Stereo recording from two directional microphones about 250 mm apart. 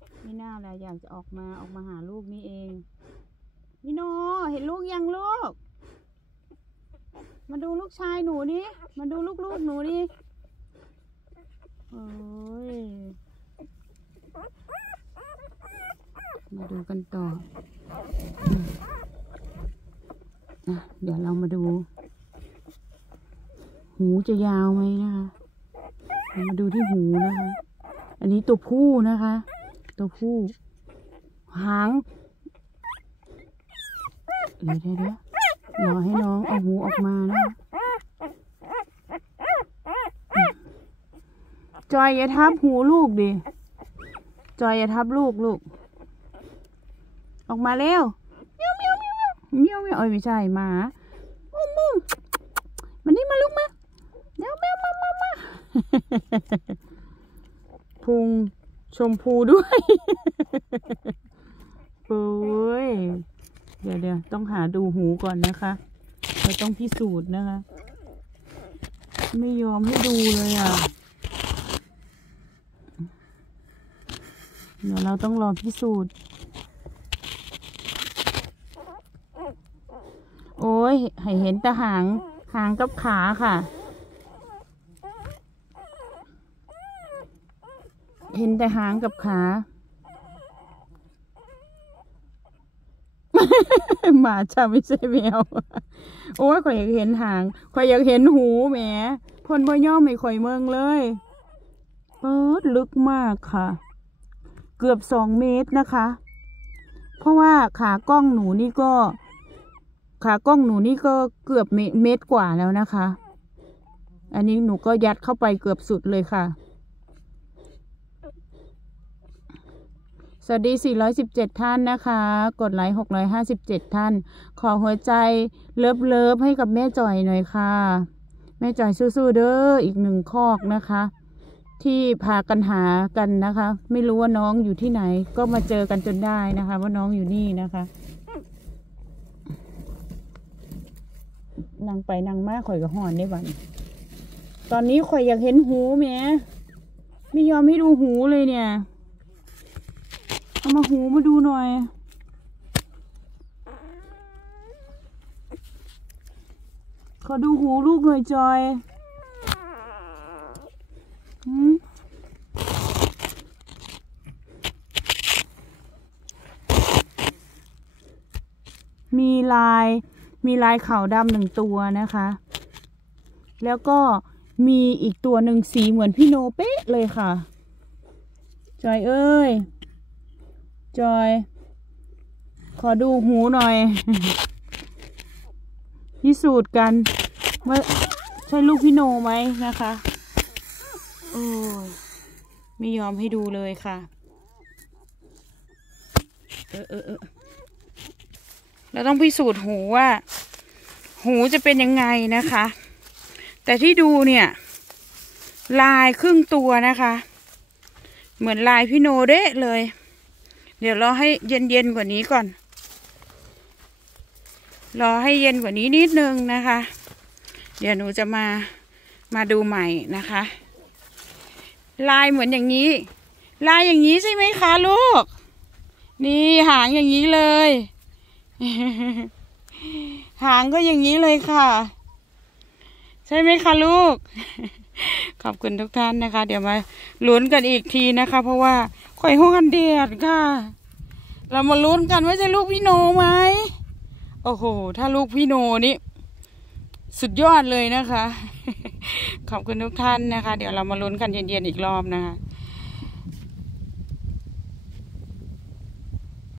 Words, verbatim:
ไม่น่าแหละอยากจะออกมาออกมาหาลูกนี่เองพี่โนเห็นลูกยังลูกมาดูลูกชายหนูนี่มาดูลูกๆหนูนี่โอ้ยมาดูกันต่อนะเดี๋ยวเรามาดูหูจะยาวไหมนะคะเรามาดูที่หูนะคะอันนี้ตัวผู้นะคะตัวผู้หางเดี๋ยวเดี๋ยวเดี๋ยวรอให้น้องเอาหูออกมานะจอยอย่าทับหูลูกดิจอยอย่าทับลูกลูกออกมาเร็วเมียวเมียวเมียวเมียวเมียวเอ้ยไม่ใช่หมามุ้งมุ้งมันนี่มาลูกมาเมียวเมียวมามามาพุงชมพูด้วยโอ้ยเดี๋ยวเดี๋ยวต้องหาดูหูก่อนนะคะเราต้องพิสูจน์นะคะไม่ยอมให้ดูเลยอ่ะเดี๋ยวเราต้องรอพิสูจน์โอ้ยให้เห็นแต่หางหางกับขาค่ะเห็นแต่หางกับขาหมาจ้าไม่ใช่แมวโอ้ยข่อยอยากเห็นหางข่อยอยากเห็นหูแหมพ่นบ่ย่อไม่ข่อยเมืองเลยเปิดลึกมากค่ะเกือบสองเมตรนะคะเพราะว่าขากล้องหนูนี่ก็ขากล้องหนูนี่ก็เกือบเมตรกว่าแล้วนะคะอันนี้หนูก็ยัดเข้าไปเกือบสุดเลยค่ะสวัสดีสี่ร้อยสิบเจ็ดท่านนะคะกดไลค์หกร้อยห้าสิบเจ็ดท่านขอหัวใจเลิฟเลิฟให้กับแม่จ่อยหน่อยค่ะแม่จ่อยสู้ๆเด้ออีกหนึ่งคอกนะคะที่พากันหากันนะคะไม่รู้ว่าน้องอยู่ที่ไหนก็มาเจอกันจนได้นะคะว่าน้องอยู่นี่นะคะนั่งไปนั่งมาข่อยกับห่อนได้บ้างตอนนี้ข่อยอยากเห็นหูแม่ไม่ยอมให้ดูหูเลยเนี่ยเอามาหูมาดูหน่อยขอดูหูลูกหน่อยจอยหืมมีลายมีลายขาวดำหนึ่งตัวนะคะแล้วก็มีอีกตัวหนึ่งสีเหมือนพี่โนเป๊ะเลยค่ะจอยเอ้ยจอยขอดูหูหน่อยพิสูจน์กันว่าใช่ลูกพี่โนไหมนะคะโอ้ไม่ยอมให้ดูเลยค่ะเออเออเออเราต้องพิสูจน์หูว่าหูจะเป็นยังไงนะคะแต่ที่ดูเนี่ยลายครึ่งตัวนะคะเหมือนลายพี่โนเด้เลยเดี๋ยวรอให้เย็นๆกว่านี้ก่อนรอให้เย็นกว่านี้นิดนึงนะคะเดี๋ยวหนูจะมามาดูใหม่นะคะลายเหมือนอย่างนี้ลายอย่างนี้ใช่ไหมคะลูกนี่หางอย่างนี้เลยหางก็อย่างนี้เลยค่ะใช่ไหมคะลูกขอบคุณทุกท่านนะคะเดี๋ยวมาลุ้นกันอีกทีนะคะเพราะว่าข่อยห้องกันเดียดค่ะเรามาลุ้นกันว่าจะลูกพี่โนไหมโอ้โหถ้าลูกพี่โนนี่สุดยอดเลยนะคะขอบคุณทุกท่านนะคะเดี๋ยวเรามาลุ้นกันเย็นๆอีกรอบนะคะ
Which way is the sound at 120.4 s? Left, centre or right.
Centre.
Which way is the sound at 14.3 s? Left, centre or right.
Left.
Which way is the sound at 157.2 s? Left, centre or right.
Centre.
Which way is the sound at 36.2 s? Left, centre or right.
Centre.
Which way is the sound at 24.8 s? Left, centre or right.
Right.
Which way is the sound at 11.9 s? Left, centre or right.
Centre.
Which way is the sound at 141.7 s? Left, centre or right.
Centre.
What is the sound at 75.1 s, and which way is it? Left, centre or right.
Speech, centre.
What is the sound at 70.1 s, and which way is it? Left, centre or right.
Speech, centre.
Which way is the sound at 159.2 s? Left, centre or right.
Left.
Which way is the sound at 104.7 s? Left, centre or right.
Centre.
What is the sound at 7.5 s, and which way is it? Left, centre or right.
Speech, centre.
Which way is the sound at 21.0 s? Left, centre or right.
Centre.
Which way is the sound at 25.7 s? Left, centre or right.
Left.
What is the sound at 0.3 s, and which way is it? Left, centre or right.
Speech, centre.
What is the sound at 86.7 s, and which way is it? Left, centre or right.
Dog, centre.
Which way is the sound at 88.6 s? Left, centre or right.
Centre.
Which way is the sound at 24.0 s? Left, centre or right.
Centre.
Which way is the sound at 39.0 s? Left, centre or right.
Left.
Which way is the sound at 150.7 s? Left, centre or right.
Centre.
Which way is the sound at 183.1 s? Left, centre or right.
Centre.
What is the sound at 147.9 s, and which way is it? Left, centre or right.
A woman's voice, centre.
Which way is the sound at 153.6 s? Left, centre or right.
Left.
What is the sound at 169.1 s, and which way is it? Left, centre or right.
Speech, centre.